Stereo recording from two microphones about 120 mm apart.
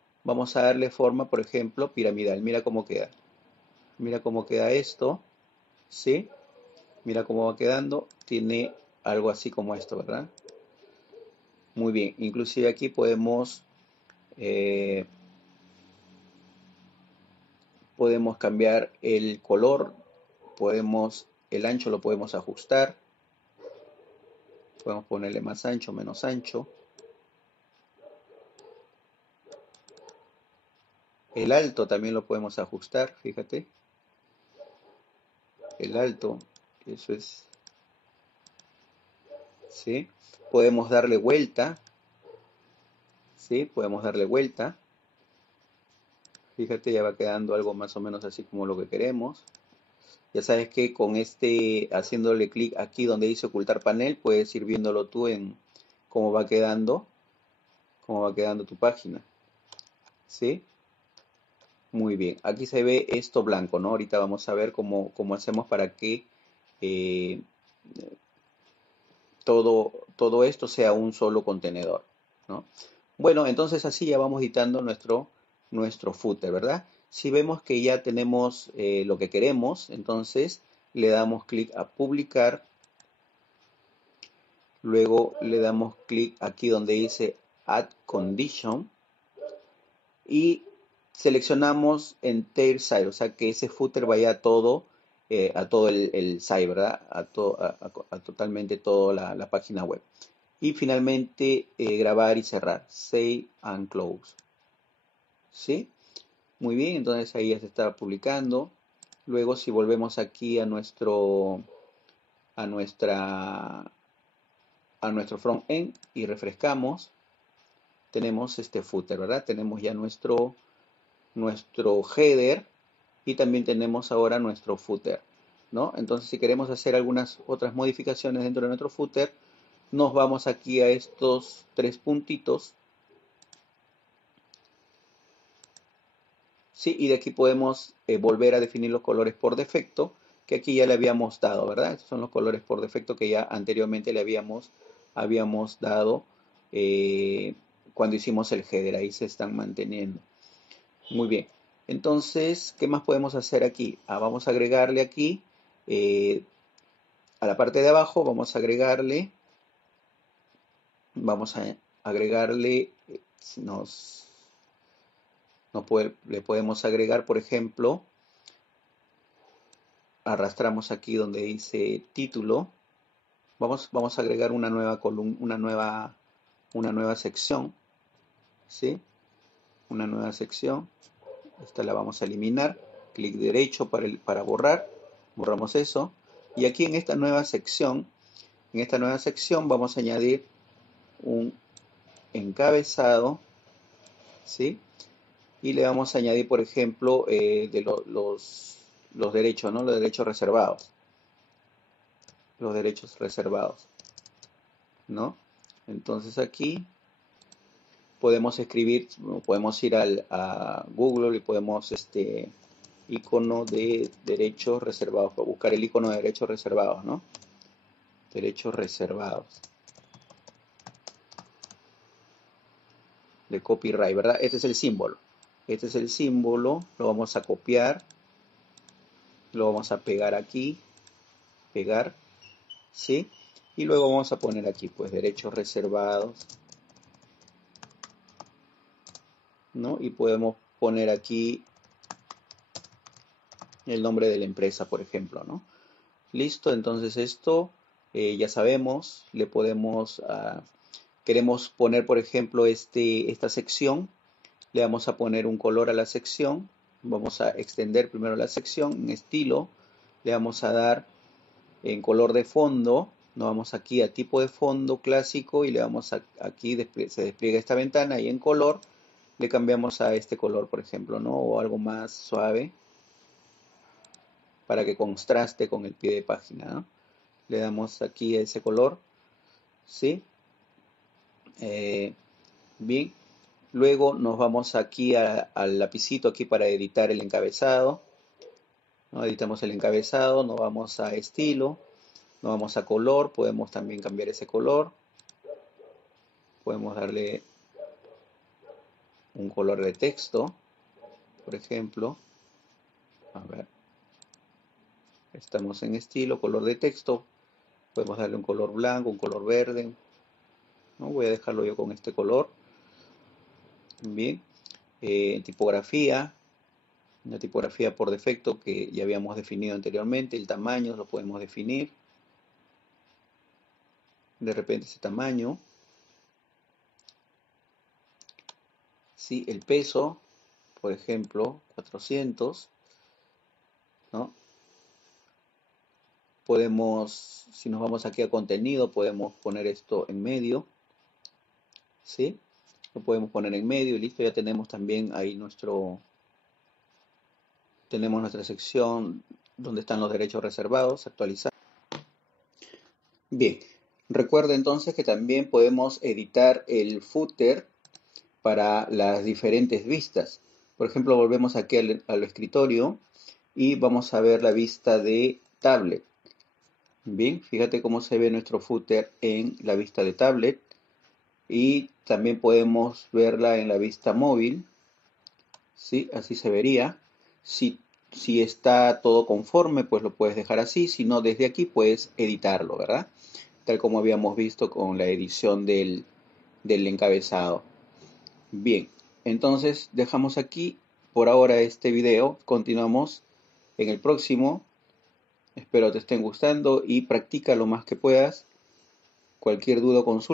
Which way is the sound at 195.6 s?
30° left (ahead or behind).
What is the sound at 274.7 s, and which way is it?
Speech, 30° left (ahead or behind).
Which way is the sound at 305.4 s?
35° left (ahead or behind).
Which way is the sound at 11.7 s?
30° left (ahead or behind).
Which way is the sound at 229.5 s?
30° left (ahead or behind).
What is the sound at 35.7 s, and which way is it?
Speech, 30° left (ahead or behind).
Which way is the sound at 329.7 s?
35° left (ahead or behind).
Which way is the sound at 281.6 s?
30° left (ahead or behind).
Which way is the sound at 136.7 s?
30° left (ahead or behind).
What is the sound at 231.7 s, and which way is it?
Speech, 35° left (ahead or behind).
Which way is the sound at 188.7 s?
30° left (ahead or behind).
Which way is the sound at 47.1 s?
25° left (ahead or behind).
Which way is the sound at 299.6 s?
35° left (ahead or behind).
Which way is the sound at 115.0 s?
35° left (ahead or behind).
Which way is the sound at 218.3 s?
35° left (ahead or behind).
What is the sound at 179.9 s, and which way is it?
Speech, 25° left (ahead or behind).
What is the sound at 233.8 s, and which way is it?
Speech, 35° left (ahead or behind).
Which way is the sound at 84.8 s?
30° left (ahead or behind).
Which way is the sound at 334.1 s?
35° left (ahead or behind).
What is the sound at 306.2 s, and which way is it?
Speech, 30° left (ahead or behind).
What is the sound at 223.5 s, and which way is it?
Speech, 35° left (ahead or behind).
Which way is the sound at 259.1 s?
30° left (ahead or behind).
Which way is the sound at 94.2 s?
30° left (ahead or behind).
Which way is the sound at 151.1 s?
30° left (ahead or behind).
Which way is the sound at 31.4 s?
30° left (ahead or behind).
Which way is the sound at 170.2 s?
30° left (ahead or behind).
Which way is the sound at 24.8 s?
35° left (ahead or behind).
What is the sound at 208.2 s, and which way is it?
Speech, 30° left (ahead or behind).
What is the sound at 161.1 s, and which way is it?
Speech, 30° left (ahead or behind).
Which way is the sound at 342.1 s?
30° left (ahead or behind).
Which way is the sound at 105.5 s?
30° left (ahead or behind).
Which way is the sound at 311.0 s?
30° left (ahead or behind).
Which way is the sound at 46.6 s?
30° left (ahead or behind).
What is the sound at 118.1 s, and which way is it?
Speech, 30° left (ahead or behind).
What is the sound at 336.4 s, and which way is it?
Speech, 35° left (ahead or behind).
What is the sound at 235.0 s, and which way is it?
Speech, 45° left (ahead or behind).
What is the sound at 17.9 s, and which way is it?
Speech, 30° left (ahead or behind).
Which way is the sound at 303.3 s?
30° left (ahead or behind).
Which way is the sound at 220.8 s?
45° left (ahead or behind).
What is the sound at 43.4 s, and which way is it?
Speech, 30° left (ahead or behind).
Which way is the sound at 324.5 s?
35° left (ahead or behind).